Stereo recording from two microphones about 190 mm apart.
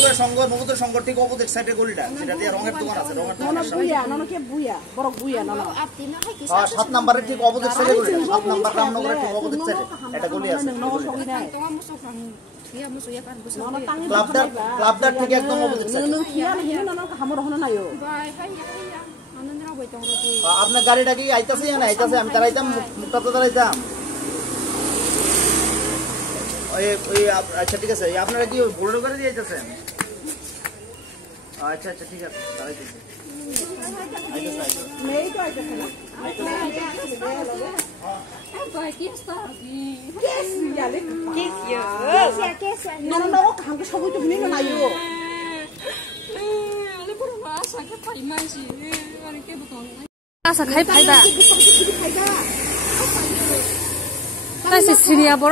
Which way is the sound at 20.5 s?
25° right (ahead or behind).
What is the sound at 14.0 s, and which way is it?
Speech, 25° right (ahead or behind).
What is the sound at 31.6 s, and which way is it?
Speech, 90° right.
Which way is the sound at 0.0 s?
70° right (ahead or behind).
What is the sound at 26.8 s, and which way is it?
Speech, 50° right (ahead or behind).